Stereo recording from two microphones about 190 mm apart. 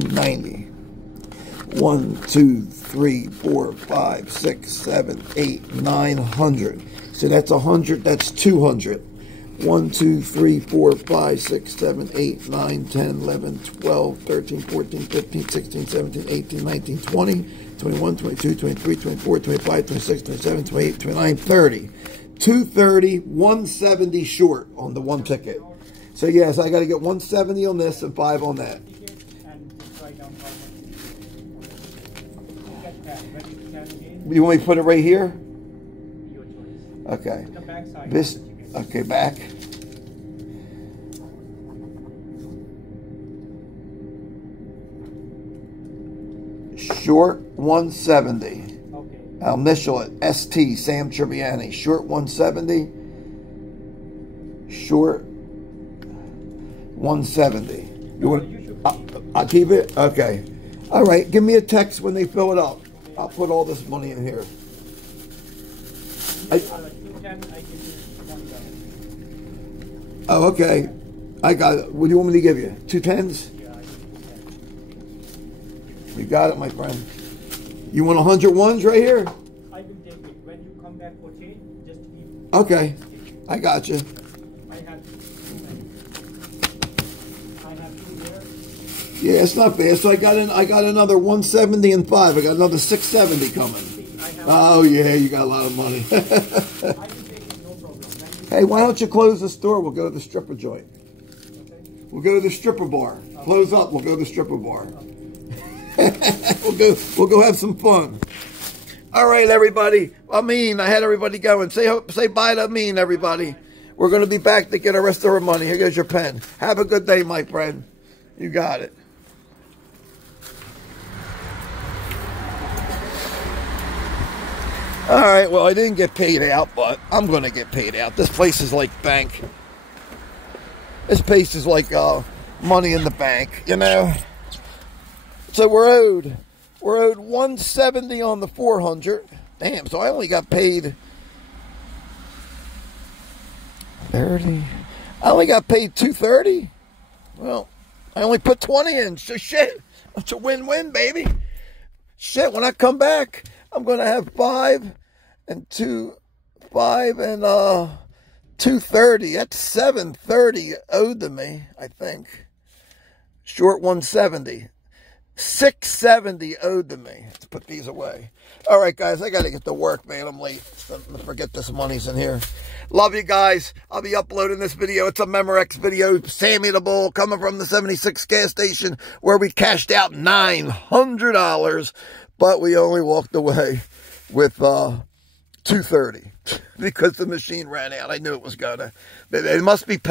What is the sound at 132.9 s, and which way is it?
Speech, 10° right (ahead or behind).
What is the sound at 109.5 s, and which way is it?
A man's voice, 20° right (ahead or behind).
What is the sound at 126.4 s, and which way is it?
Speech, 20° left (ahead or behind).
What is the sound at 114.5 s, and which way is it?
A man's voice, 10° left (ahead or behind).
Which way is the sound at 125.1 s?
15° left (ahead or behind).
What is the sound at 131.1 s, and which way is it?
Speech, 30° left (ahead or behind).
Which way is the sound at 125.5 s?
30° left (ahead or behind).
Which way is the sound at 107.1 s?
30° right (ahead or behind).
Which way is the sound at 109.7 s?
10° right (ahead or behind).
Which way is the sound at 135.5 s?
25° left (ahead or behind).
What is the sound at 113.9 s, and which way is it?
A man's voice, 25° left (ahead or behind).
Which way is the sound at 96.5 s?
40° right (ahead or behind).